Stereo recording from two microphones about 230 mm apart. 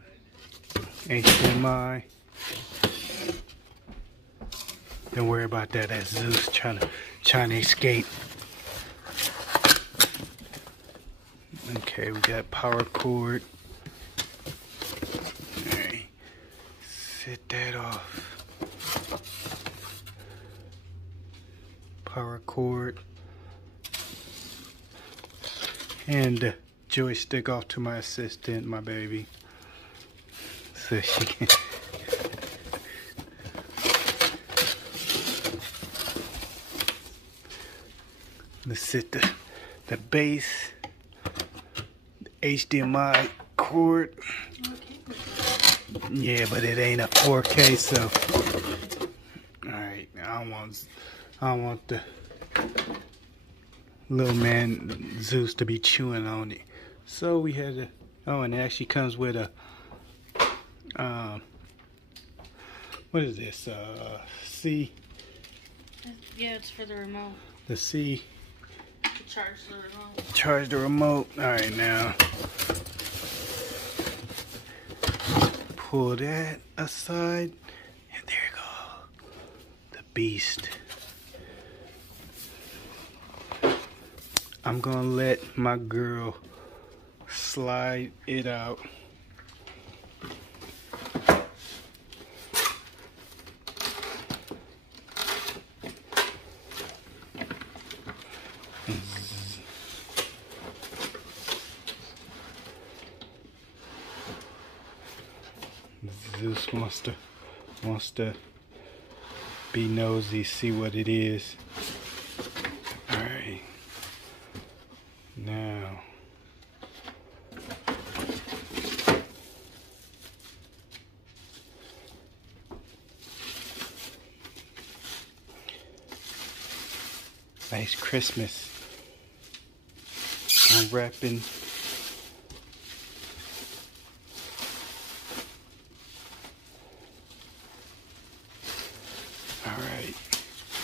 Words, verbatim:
H D M I. Don't worry about that. That's Zeus trying to trying to escape. Okay, we got power cord. Alright. Set that off. Power cord. And the joystick off to my assistant, my baby. So she can let's set the the base, the H D M I cord. Yeah, but it ain't a four K, so alright, I don't want I don't want the little man Zeus to be chewing on it. So we had to, oh, and it actually comes with a um what is this? Uh C. Yeah, it's for the remote. The C. Charge the remote. Charge the remote. Alright, now pull that aside, and there you go. The beast. I'm gonna let my girl slide it out. Zeus wants to wants to be nosy, see what it is. All right, now nice Christmas. I'm wrapping.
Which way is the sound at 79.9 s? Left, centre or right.
Centre.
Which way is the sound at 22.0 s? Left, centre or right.
Centre.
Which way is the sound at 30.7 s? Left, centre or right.
Centre.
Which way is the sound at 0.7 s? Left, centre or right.
Centre.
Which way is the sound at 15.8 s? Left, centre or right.
Centre.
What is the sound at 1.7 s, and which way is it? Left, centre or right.
Speech, centre.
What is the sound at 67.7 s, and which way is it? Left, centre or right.
Speech, left.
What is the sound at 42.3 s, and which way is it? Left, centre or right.
Speech, centre.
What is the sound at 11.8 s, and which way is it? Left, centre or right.
Speech, centre.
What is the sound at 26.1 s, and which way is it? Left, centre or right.
Speech, centre.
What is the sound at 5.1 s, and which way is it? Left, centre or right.
Speech, centre.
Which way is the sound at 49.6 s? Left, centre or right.
Centre.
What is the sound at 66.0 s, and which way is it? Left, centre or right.
Speech, left.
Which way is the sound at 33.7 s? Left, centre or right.
Left.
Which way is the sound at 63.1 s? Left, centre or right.
Left.